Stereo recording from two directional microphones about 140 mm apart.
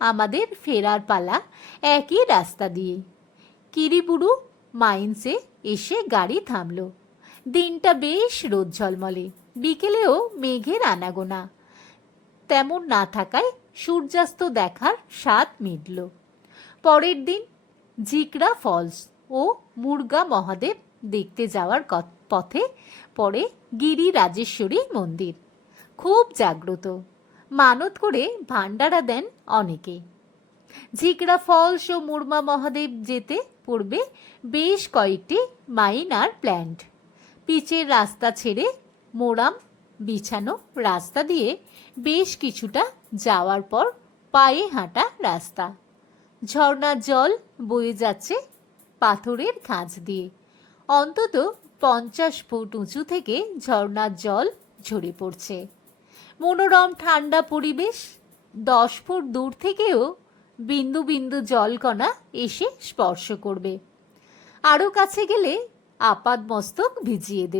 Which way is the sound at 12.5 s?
25° left (ahead or behind).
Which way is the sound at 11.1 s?
25° left (ahead or behind).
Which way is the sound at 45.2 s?
25° left (ahead or behind).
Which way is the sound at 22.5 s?
20° left (ahead or behind).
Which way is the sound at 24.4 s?
30° left (ahead or behind).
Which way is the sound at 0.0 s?
25° left (ahead or behind).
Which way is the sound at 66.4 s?
30° left (ahead or behind).